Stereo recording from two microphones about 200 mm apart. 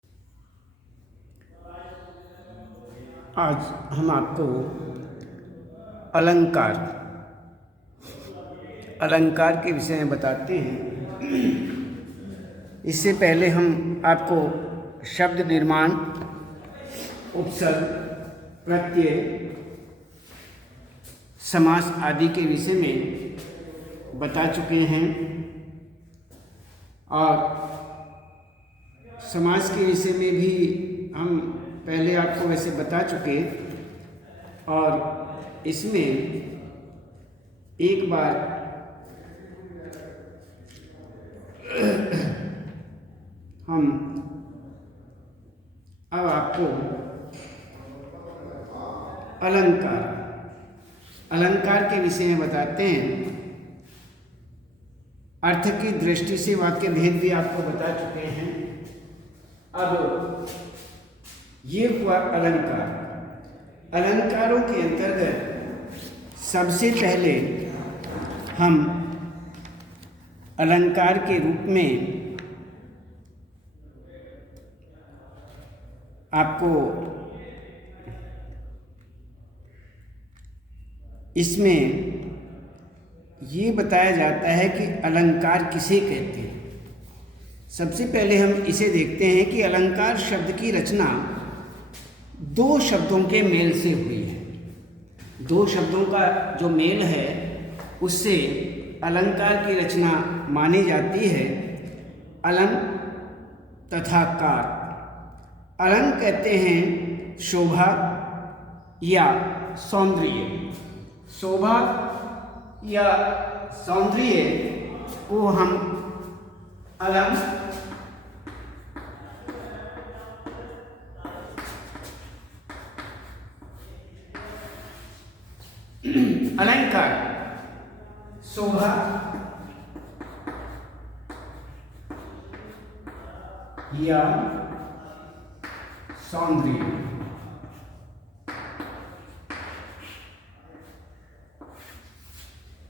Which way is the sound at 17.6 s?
55° right (ahead or behind).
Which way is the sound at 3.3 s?
25° right (ahead or behind).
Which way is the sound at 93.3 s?
25° right (ahead or behind).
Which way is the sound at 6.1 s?
15° right (ahead or behind).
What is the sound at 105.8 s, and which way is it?
A man's voice, 45° right (ahead or behind).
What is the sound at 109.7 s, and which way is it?
A man's voice, 20° right (ahead or behind).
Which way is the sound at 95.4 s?
40° right (ahead or behind).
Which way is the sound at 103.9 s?
45° right (ahead or behind).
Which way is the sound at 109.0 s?
30° right (ahead or behind).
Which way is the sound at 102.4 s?
45° right (ahead or behind).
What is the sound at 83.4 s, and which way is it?
A woman's voice, 40° right (ahead or behind).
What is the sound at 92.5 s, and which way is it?
A man's voice, 40° right (ahead or behind).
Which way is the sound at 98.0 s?
15° right (ahead or behind).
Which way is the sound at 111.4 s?
Centre (ahead or behind).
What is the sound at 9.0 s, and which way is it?
A man's voice, 10° right (ahead or behind).